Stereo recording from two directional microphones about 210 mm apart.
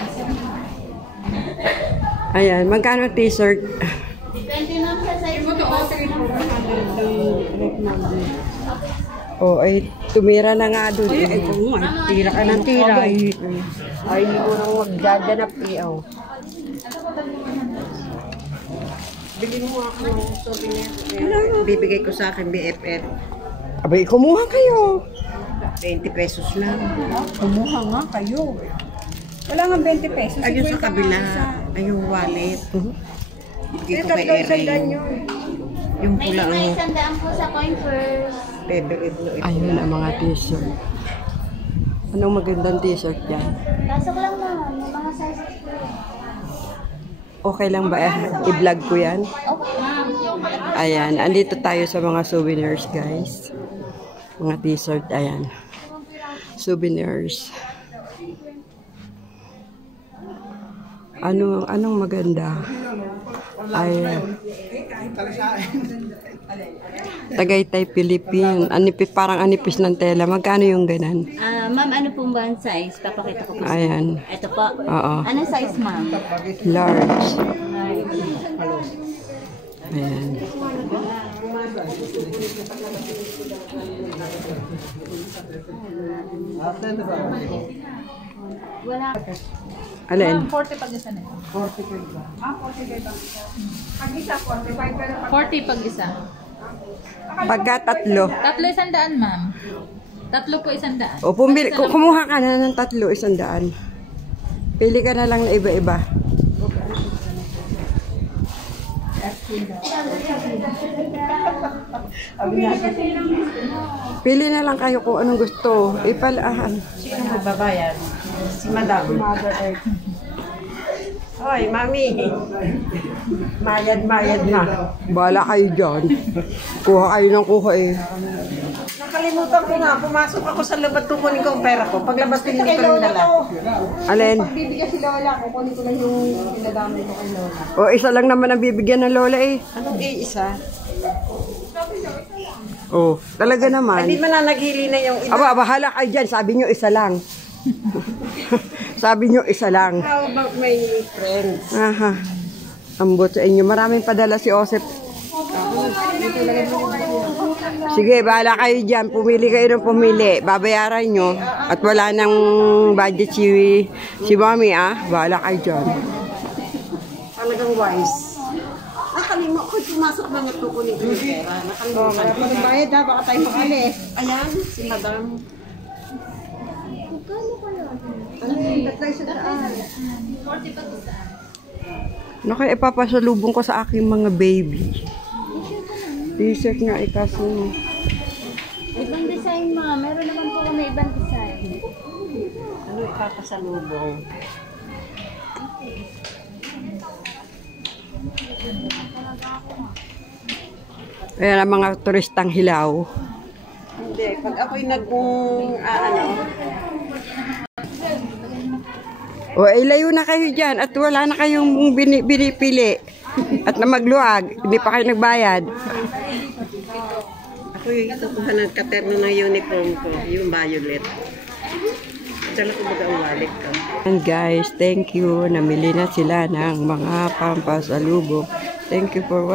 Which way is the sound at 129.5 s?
10° right (ahead or behind).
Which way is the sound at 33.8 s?
45° right (ahead or behind).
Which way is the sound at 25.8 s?
35° right (ahead or behind).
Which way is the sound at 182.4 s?
5° left (ahead or behind).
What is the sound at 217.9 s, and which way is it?
A woman's voice, 50° right (ahead or behind).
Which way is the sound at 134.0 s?
10° left (ahead or behind).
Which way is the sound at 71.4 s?
40° right (ahead or behind).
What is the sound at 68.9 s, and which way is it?
Speech, centre (ahead or behind).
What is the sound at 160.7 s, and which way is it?
Speech, centre (ahead or behind).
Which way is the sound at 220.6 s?
70° right (ahead or behind).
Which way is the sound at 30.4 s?
50° right (ahead or behind).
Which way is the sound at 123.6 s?
15° left (ahead or behind).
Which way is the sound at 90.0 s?
10° left (ahead or behind).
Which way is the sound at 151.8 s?
10° left (ahead or behind).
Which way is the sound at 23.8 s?
20° left (ahead or behind).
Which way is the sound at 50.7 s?
Centre (ahead or behind).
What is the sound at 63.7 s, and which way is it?
A woman's voice, 15° right (ahead or behind).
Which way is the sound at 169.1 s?
20° right (ahead or behind).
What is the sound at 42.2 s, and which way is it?
A man's voice, 20° right (ahead or behind).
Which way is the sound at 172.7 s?
50° right (ahead or behind).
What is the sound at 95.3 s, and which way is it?
A woman's voice, 55° left (ahead or behind).